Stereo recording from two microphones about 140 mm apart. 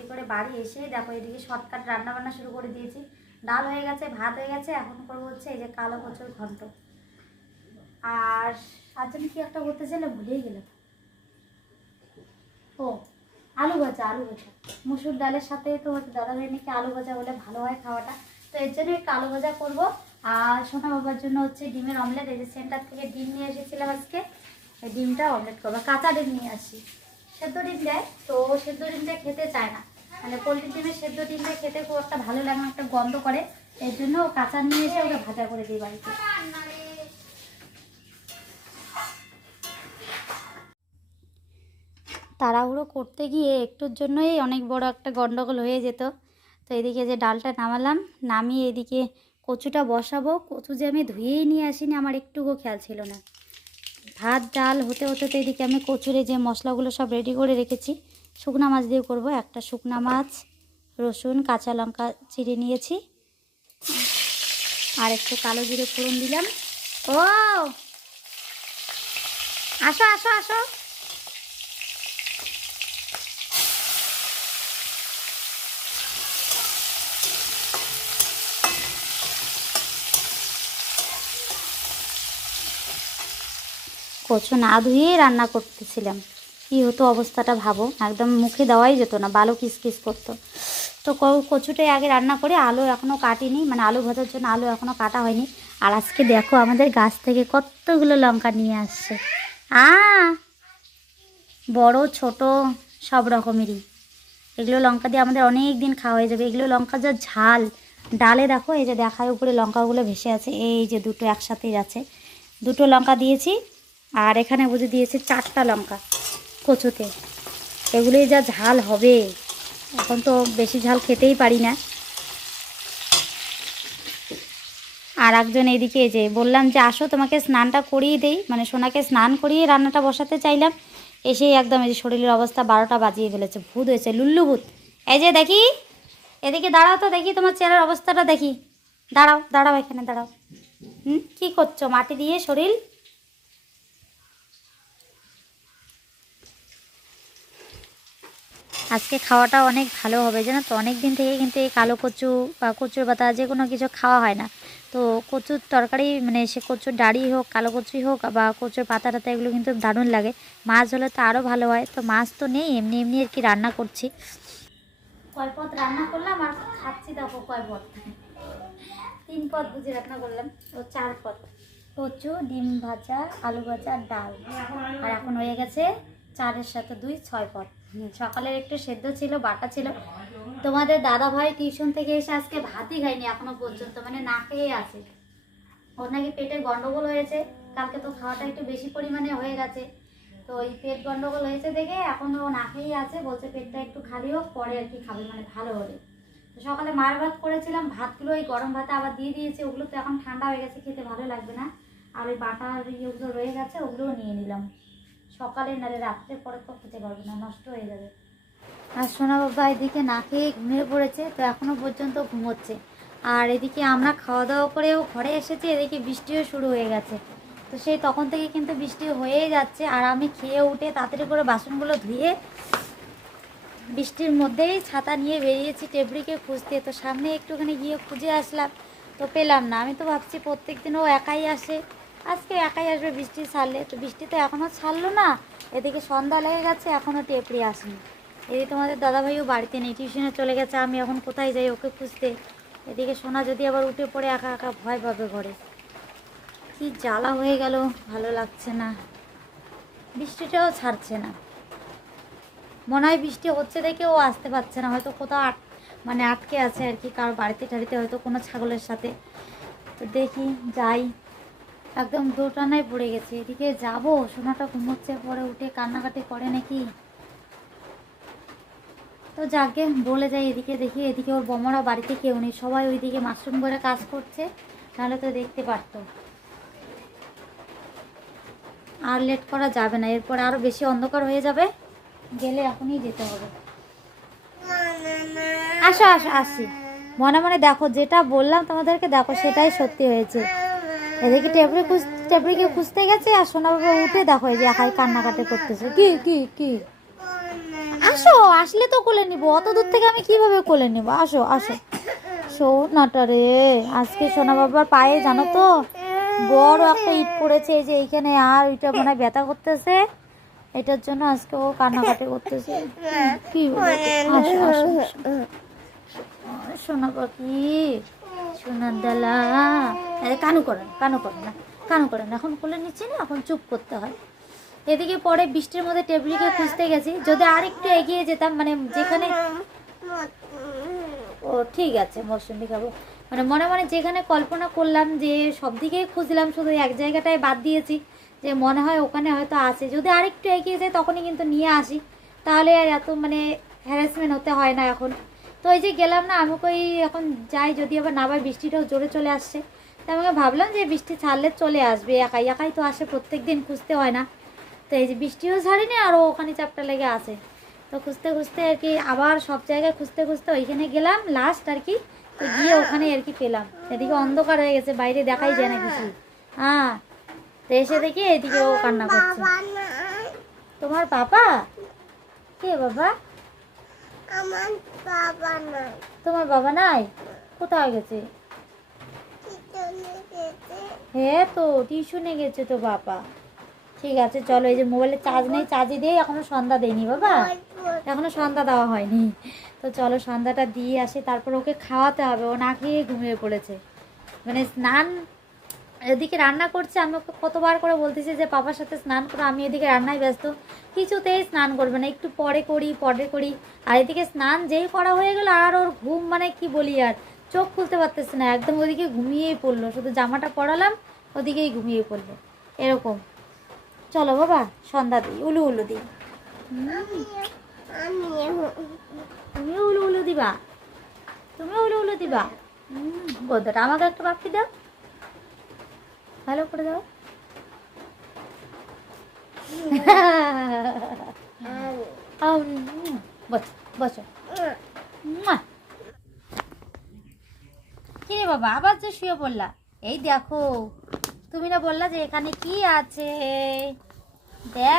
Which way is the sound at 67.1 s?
15° right (ahead or behind).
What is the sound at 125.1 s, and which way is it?
A woman's voice, centre (ahead or behind).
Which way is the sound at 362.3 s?
10° left (ahead or behind).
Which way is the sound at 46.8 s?
Centre (ahead or behind).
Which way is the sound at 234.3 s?
5° right (ahead or behind).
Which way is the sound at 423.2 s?
Centre (ahead or behind).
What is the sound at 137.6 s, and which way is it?
A woman's voice, centre (ahead or behind).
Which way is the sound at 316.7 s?
10° left (ahead or behind).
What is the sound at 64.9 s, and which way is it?
Speech, 5° right (ahead or behind).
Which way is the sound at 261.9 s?
10° left (ahead or behind).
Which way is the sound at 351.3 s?
Centre (ahead or behind).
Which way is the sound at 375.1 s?
15° left (ahead or behind).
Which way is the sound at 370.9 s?
5° left (ahead or behind).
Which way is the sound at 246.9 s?
Centre (ahead or behind).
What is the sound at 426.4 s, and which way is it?
Speech, 5° left (ahead or behind).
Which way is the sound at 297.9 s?
30° left (ahead or behind).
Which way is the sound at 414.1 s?
10° right (ahead or behind).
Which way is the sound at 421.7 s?
Centre (ahead or behind).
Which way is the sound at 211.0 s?
15° left (ahead or behind).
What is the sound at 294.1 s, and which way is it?
A woman's voice, 20° left (ahead or behind).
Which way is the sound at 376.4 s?
15° left (ahead or behind).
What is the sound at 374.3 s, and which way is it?
A child's voice, 20° left (ahead or behind).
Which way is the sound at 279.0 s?
5° left (ahead or behind).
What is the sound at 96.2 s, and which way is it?
Speech, 15° left (ahead or behind).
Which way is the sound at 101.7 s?
Centre (ahead or behind).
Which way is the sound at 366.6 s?
15° left (ahead or behind).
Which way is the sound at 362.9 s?
Centre (ahead or behind).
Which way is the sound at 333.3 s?
5° right (ahead or behind).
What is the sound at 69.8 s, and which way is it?
Speech, 10° right (ahead or behind).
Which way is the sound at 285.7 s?
10° left (ahead or behind).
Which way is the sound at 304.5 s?
15° left (ahead or behind).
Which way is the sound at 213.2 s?
5° left (ahead or behind).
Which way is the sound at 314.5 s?
40° left (ahead or behind).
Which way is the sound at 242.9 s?
10° left (ahead or behind).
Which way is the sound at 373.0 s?
15° left (ahead or behind).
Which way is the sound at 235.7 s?
20° right (ahead or behind).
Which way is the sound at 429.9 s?
5° left (ahead or behind).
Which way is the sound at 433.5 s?
Centre (ahead or behind).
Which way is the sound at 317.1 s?
Centre (ahead or behind).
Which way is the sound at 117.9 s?
10° right (ahead or behind).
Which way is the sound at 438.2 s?
15° left (ahead or behind).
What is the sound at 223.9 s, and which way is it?
Speech, 5° left (ahead or behind).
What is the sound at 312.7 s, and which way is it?
A child's voice, 5° right (ahead or behind).